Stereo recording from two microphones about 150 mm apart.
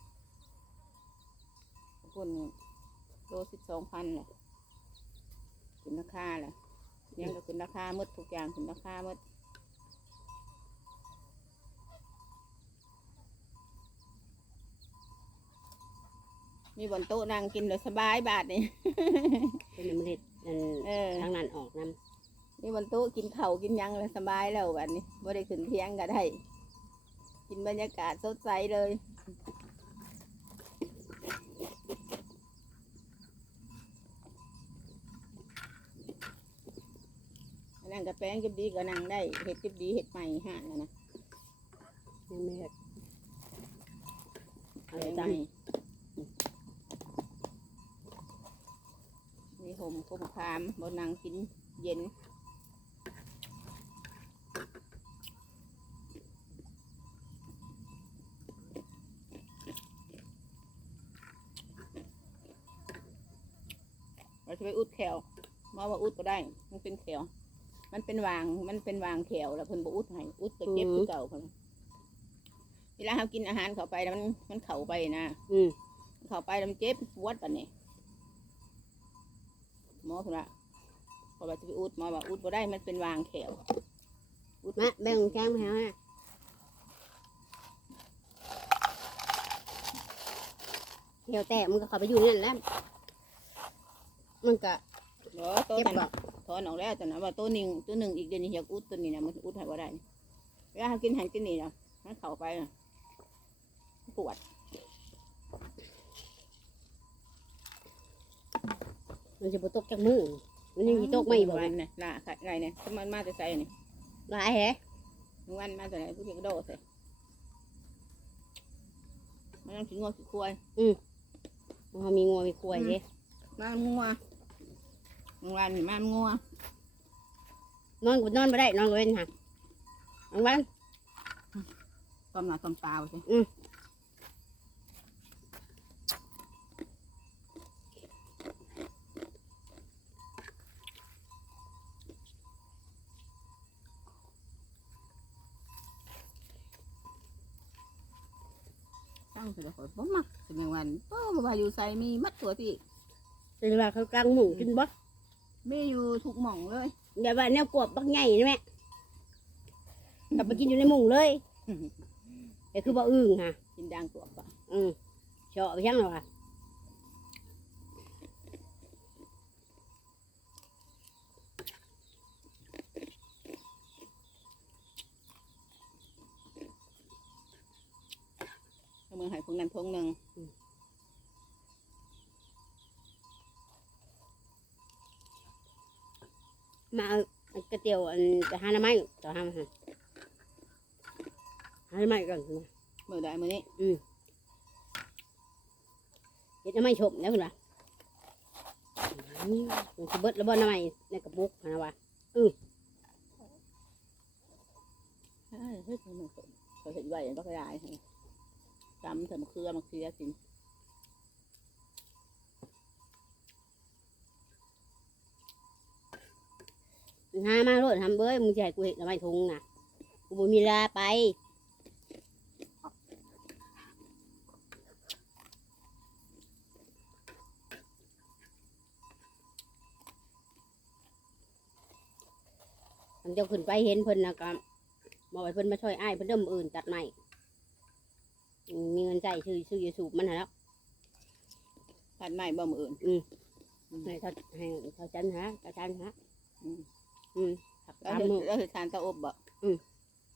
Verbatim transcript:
คนโลสิบสองพันเลยขึ้นราคาเลยยังก็ขึ้นราคาหมดทุกอย่างขึ้นราคาหมดมีบนโต๊ะนั่งกินเลยสบายบาทนี่เป็นเมล็ดทางนั้นออกน้ำมีบนโต๊ะกินเข่ากินยังเลยสบายแล้วแบบนี้บ่ได้ขึ้นเที่ยงก็ได้กินบรรยากาศสดใสเลยนั่งกับแป้งจิบดีก็นั่งได้เห็ดจิบดีเห็ดใหม่ห่านนะยังไม่เห็ดอะไรตั้งมีห่มกุ้งคามบนนั่งกินเย็นเราจะไปอุดแขวมาว่าอุดก็ได้มันเป็นแขวมันเป็นวางมันเป็นวางแขวแล้วเพิ่นบ่อุดให้อุดก็เจ็บคือเก่าเพิ่นเวลาเรากินอาหารเข้าไปแล้วมันมันเข้าไปนะอืมเข้าไปแล้วมันเจ็บปวดปานนี้หมอเพิ่นว่าพอว่าจะไปอุดหมอว่าอุดบ่ได้มันเป็นวางแขวอุดนะแบ่งแก้มให้ฮะแขวแตกมันก็เข้าไปอยู่นั่นแหละมันก็เจ็บบ่ถอนออกแล้วแต่นะว่าตัวหนึ่งตัวหนึ่งอีกเดือนนี้อยากอุดตัวนี้นะมันอุดให้ว่าได้เวลากินหันกินนี่นะมันเข้าไปปวดมันจะปวดตกจากมือมันยังมีตกไม่บ่เนี่ยล่ะไงเนี่ยมันมาจะใส่นี่ลายแฮะวันมาแต่ไหนผู้ชายก็โดดใส่มันต้องถึงงัวขี้ควายอืมมันมีงัวมีควายเด้มางัวบางวันมีมางัวนอนกูนอนไม่ได้นอนกูเล่นค่ะบางวันต้มหน้าต้มตาไปสิอืมตั้งแต่ละคนบ่มักแต่บางวันโอ้บ่ว่าอยู่ใส่มีมัดตัวที่เวลาเขากลางหมูกินบ่ไม่อยู่ถูกหม่องเลยเดี๋ยวว่าแนวกวบบักใหญ่นะแม่กลับไปกินอยู่ในหมูเลยแต่คือบ่อึ่งค่ะกินดังกวบป่ะอืมเฉาะไปยังหรอวะเมืองหายพวกนั้นพวกหนึ่งมากระเตียวอันจะหาหน้าไม้ต่อหามาหาหาหน้าไม้ก่อนเมื่อใดเมื่อนี้อืมเห็ดหน้าไม้ชมแล้วคุณวะมันจะเบิดแล้วบ่หน้าไม้ในกระปุกนะวะอืมเฮ้ยเฮ้ยมันเขาเห็นไว้ยังก็ได้จำแต่มะเขือมะเขือกินหามาโลดทำเบ้ยมึงจะให้กูเห็นทำไมทุงน่ะกูบ่มีลาไปมันจะขึ้นไปเห็นเพิ่นนะก็บอกให้เพิ่นมาช่วยอ้ายเพิ่นเริ่มอื่นตัดใหม่มีเงินใจซื้อซื้อยูสูบมันแล้วตัดใหม่บ่มืออื่นอืมให้เขาให้เขาจันฮะกระจันฮะอืมอืมแล้วคือทานเตาอบบ่อืม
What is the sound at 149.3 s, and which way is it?
Speech, 35° right (ahead or behind).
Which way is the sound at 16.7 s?
5° right (ahead or behind).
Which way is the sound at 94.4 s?
25° left (ahead or behind).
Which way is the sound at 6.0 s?
5° right (ahead or behind).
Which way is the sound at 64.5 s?
5° right (ahead or behind).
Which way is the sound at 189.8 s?
5° right (ahead or behind).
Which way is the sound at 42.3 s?
5° left (ahead or behind).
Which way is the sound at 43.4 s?
15° right (ahead or behind).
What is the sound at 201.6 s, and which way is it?
Speech, 10° left (ahead or behind).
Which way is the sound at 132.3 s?
35° right (ahead or behind).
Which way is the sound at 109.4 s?
20° left (ahead or behind).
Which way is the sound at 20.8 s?
Centre (ahead or behind).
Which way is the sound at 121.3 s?
5° right (ahead or behind).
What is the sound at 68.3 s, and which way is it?
Speech, 5° right (ahead or behind).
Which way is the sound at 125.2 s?
50° right (ahead or behind).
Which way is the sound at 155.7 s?
35° right (ahead or behind).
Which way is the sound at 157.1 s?
10° left (ahead or behind).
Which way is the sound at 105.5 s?
35° left (ahead or behind).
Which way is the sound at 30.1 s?
15° right (ahead or behind).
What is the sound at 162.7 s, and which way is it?
A woman's voice, 10° left (ahead or behind).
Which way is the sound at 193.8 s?
10° left (ahead or behind).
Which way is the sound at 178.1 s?
5° right (ahead or behind).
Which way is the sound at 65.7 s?
5° right (ahead or behind).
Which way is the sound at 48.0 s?
15° right (ahead or behind).